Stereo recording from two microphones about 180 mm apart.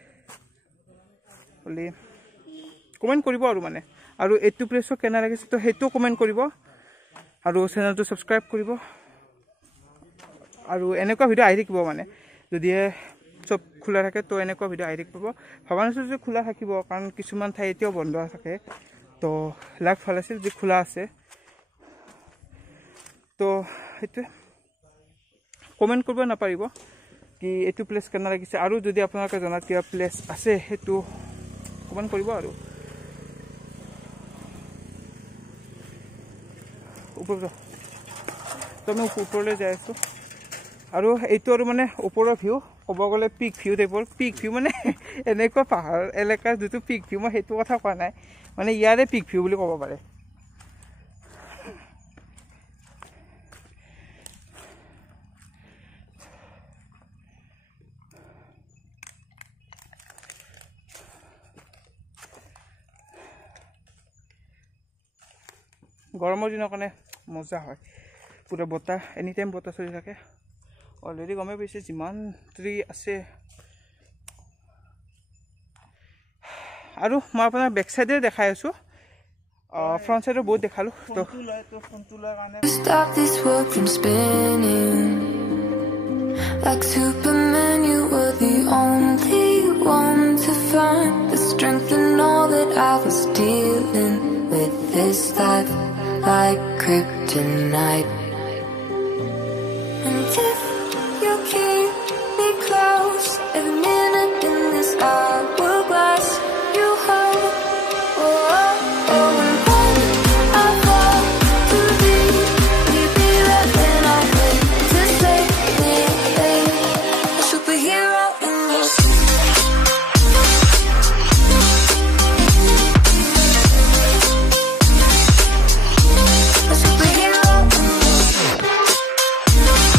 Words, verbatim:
বুলি comment কৰিব আৰু মানে আৰু এইটো প্লেছৰ কেনে লাগিছে তো সেইটো কমেণ্ট কৰিব আৰু চেনেলটো সাবস্ক্ৰাইব কৰিব আৰু এনেকুৱা ভিডিও আহি থাকিব মানে যদি সব খোলা থাকে তো এনেকুৱা ভিডিও আহি থাকিব ভাবা নাছিলো যে খোলা থাকিব কাৰণ কিছুমান ঠাই এতিয়াও বন্ধ থাকে তো লাগ ভাল আছিল যে খোলা আছে তো সেইটো কমেণ্ট কৰিব নাপাৰিব কি এইটো প্লেছ কেনে লাগিছে আৰু যদি আপোনালোকে জনা কিবা প্লেছ আছে সেইটো কমেণ্ট কৰিব আৰু ওপৰ তো আমি ওপৰলৈ যাই আছো আৰু এইটো আৰু মানে ওপৰৰ ভিউ ক'ব গ'লে পিক ভিউ টাইপৰ পিক ভিউ মানে এনেকুৱা পাহাৰ এলেকাৰ যিটো পিক ভিউ মই সেইটো কথা কোৱা নাই মানে ইয়াৰে পিক ভিউ বুলি ক'ব পাৰে গৰমৰ দিনৰ কাৰণে মজা হয় পুৰা বতাহ এনি টাইম বতাহ চলি থাকে অলৰেডি গমে পাইছে যিমান ট্ৰি আছে আৰু মই আপোনাৰ বেক সাইডে দেখাই আছো ফ্ৰন্ট সাইডে বহুত দেখালো তো ফোনটো লৈ কাৰণে stop this world from spinning like Superman you were the only one to find the strength in all that I was dealing with this life like kryptonite and if you keep me close every minute in this hourglass you hold oh, oh, oh and when I fall too deep will you be right when I wake to save me a superhero in this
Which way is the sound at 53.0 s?
Centre (ahead or behind).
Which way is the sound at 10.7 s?
5° right (ahead or behind).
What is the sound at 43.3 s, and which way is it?
Speech, 10° right (ahead or behind).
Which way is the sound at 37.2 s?
15° right (ahead or behind).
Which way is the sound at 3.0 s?
5° right (ahead or behind).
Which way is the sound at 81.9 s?
30° left (ahead or behind).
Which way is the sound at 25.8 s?
Centre (ahead or behind).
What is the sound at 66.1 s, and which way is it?
Speech, 10° right (ahead or behind).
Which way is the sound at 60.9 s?
Centre (ahead or behind).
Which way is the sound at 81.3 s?
50° left (ahead or behind).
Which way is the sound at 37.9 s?
35° right (ahead or behind).